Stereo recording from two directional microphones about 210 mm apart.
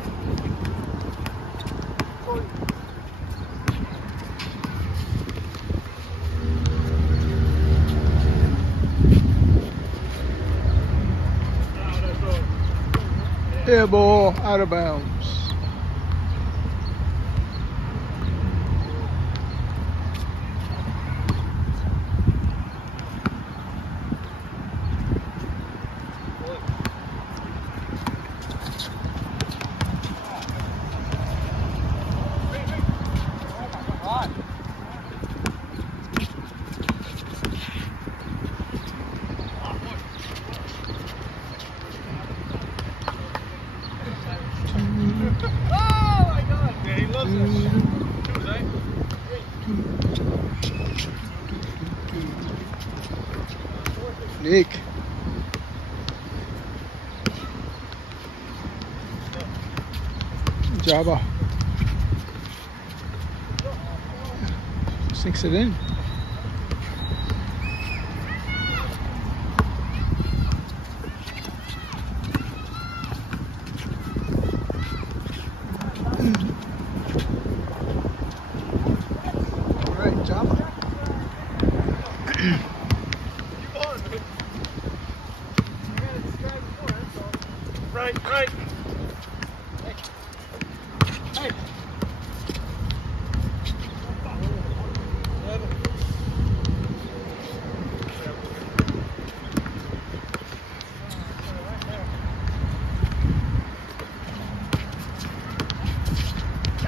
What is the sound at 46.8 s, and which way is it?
Vehicle, centre (ahead or behind).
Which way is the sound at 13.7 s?
5° left (ahead or behind).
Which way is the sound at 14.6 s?
20° right (ahead or behind).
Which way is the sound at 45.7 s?
Centre (ahead or behind).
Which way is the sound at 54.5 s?
5° right (ahead or behind).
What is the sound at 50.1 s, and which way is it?
Vehicle, 5° left (ahead or behind).